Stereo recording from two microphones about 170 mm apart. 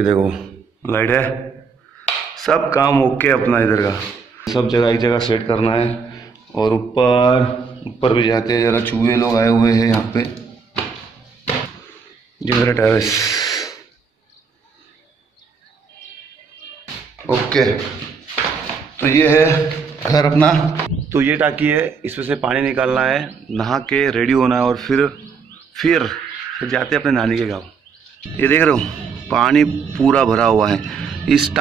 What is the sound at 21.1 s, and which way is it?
Speech, 15° right (ahead or behind).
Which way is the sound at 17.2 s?
Centre (ahead or behind).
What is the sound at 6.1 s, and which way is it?
Speech, 20° left (ahead or behind).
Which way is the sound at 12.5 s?
15° left (ahead or behind).